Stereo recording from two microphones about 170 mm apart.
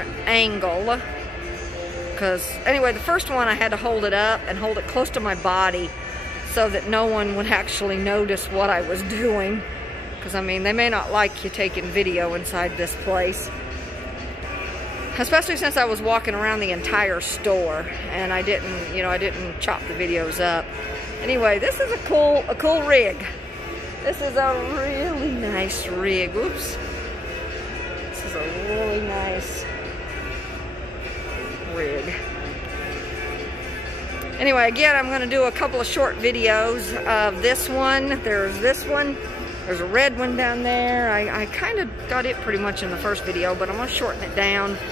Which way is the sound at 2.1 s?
Centre (ahead or behind).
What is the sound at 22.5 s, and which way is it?
Speech, 15° right (ahead or behind).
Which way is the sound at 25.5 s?
10° right (ahead or behind).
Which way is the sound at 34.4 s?
5° right (ahead or behind).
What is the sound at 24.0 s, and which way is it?
Speech, 20° right (ahead or behind).